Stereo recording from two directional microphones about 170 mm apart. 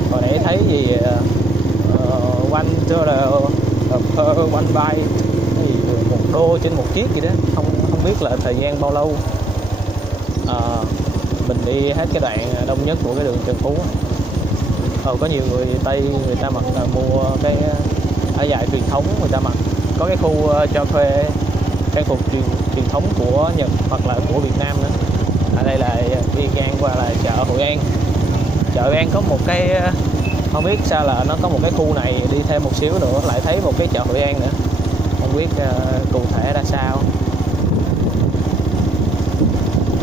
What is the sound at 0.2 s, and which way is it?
Speech, 25° right (ahead or behind).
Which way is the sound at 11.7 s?
25° right (ahead or behind).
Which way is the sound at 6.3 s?
20° right (ahead or behind).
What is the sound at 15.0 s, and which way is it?
Speech, 20° right (ahead or behind).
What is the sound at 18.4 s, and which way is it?
Speech, 25° right (ahead or behind).